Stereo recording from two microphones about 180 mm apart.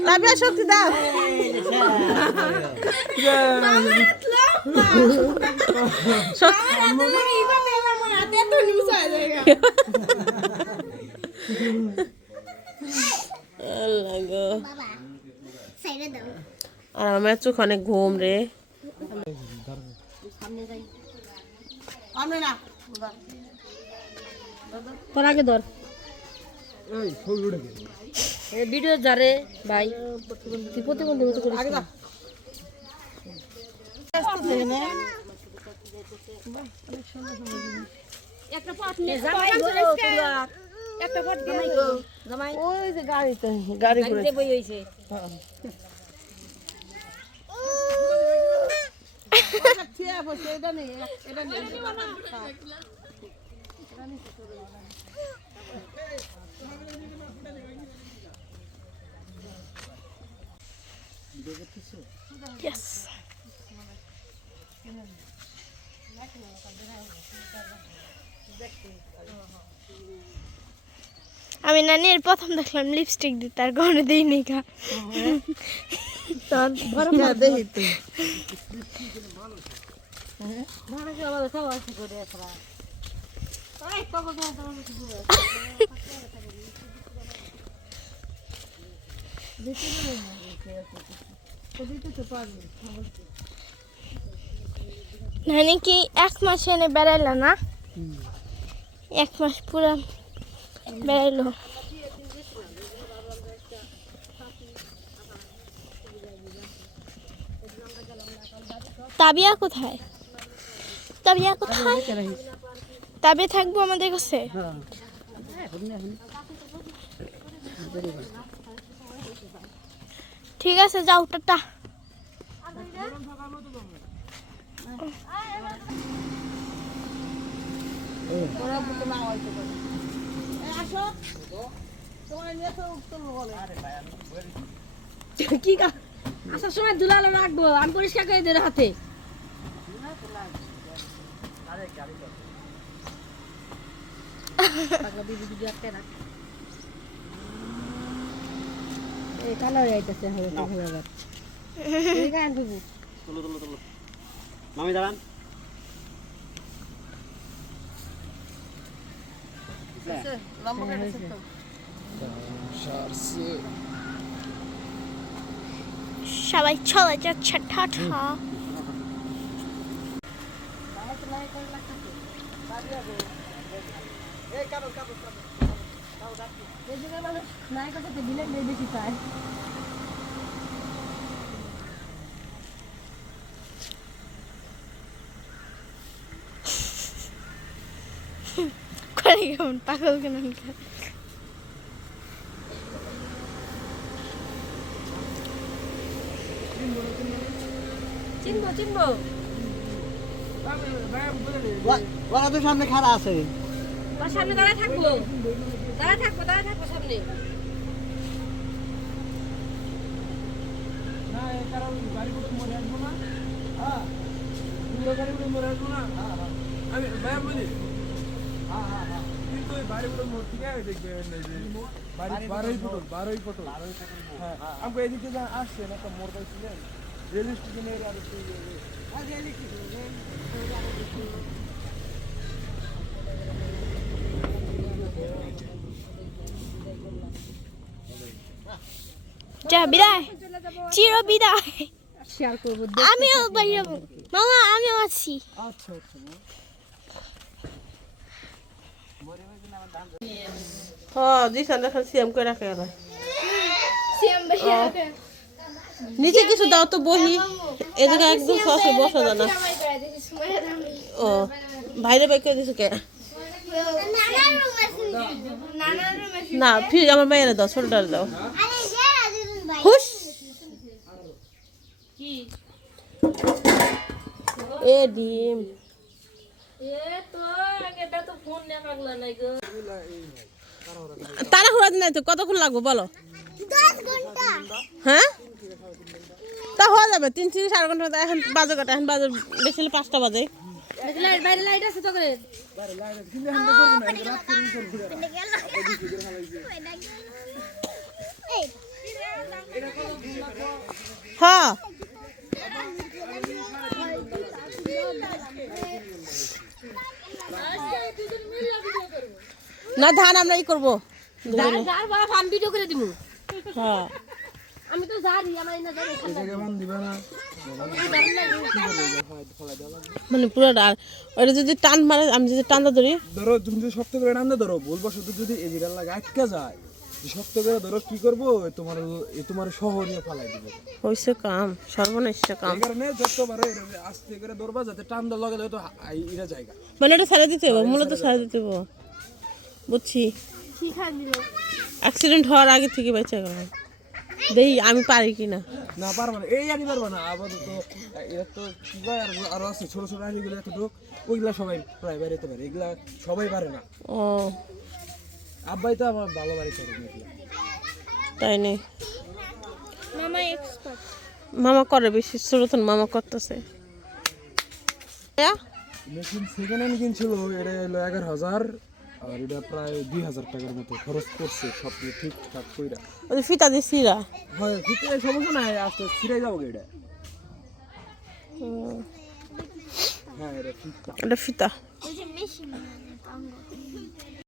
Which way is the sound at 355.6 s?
65° left (ahead or behind).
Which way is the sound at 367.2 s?
20° left (ahead or behind).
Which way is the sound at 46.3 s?
50° right (ahead or behind).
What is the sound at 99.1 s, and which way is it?
Speech, 40° right (ahead or behind).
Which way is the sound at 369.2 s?
30° left (ahead or behind).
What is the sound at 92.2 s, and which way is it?
Speech, 35° right (ahead or behind).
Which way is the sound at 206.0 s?
45° right (ahead or behind).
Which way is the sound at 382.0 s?
5° right (ahead or behind).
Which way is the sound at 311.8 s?
35° left (ahead or behind).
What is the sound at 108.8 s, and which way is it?
Speech, 35° right (ahead or behind).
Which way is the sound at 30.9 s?
60° left (ahead or behind).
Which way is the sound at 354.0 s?
45° right (ahead or behind).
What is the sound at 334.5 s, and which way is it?
A man's voice, 15° right (ahead or behind).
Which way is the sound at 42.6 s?
25° left (ahead or behind).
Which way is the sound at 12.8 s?
25° right (ahead or behind).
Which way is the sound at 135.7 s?
60° left (ahead or behind).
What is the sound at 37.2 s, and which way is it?
A child's voice, 90° right.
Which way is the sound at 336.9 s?
45° right (ahead or behind).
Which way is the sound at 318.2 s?
55° left (ahead or behind).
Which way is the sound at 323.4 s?
5° right (ahead or behind).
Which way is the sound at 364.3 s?
5° left (ahead or behind).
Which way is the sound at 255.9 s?
20° right (ahead or behind).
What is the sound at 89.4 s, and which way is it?
Speech, 40° right (ahead or behind).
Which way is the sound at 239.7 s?
10° right (ahead or behind).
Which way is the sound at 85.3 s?
20° right (ahead or behind).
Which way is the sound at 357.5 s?
60° left (ahead or behind).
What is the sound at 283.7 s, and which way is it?
Speech, 40° right (ahead or behind).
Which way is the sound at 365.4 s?
Centre (ahead or behind).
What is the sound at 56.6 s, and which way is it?
Speech, 60° left (ahead or behind).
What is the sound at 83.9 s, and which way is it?
Speech, 20° right (ahead or behind).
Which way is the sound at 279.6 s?
15° right (ahead or behind).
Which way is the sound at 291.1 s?
70° left (ahead or behind).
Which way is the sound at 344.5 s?
40° right (ahead or behind).